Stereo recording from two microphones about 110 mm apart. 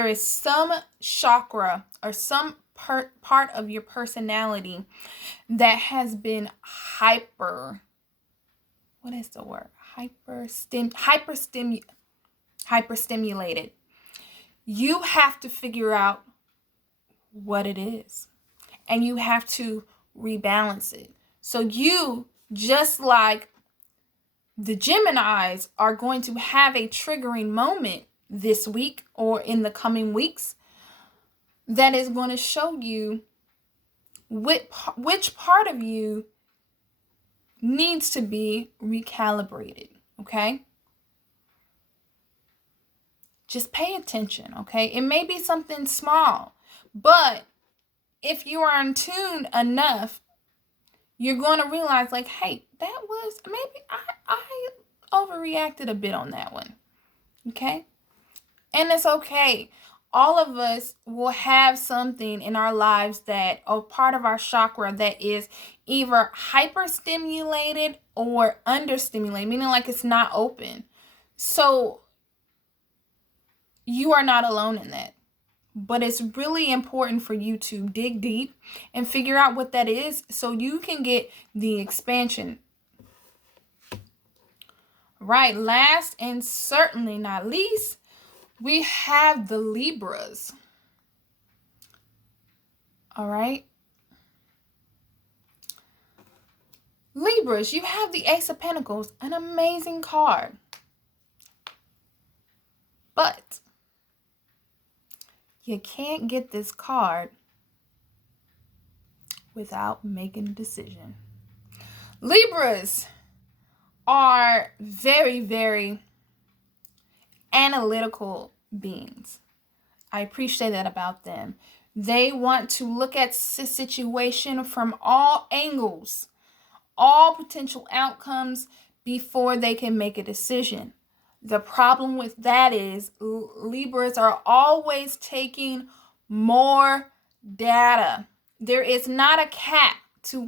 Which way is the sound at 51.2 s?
20° right (ahead or behind).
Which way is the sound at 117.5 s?
20° right (ahead or behind).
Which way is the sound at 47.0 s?
20° right (ahead or behind).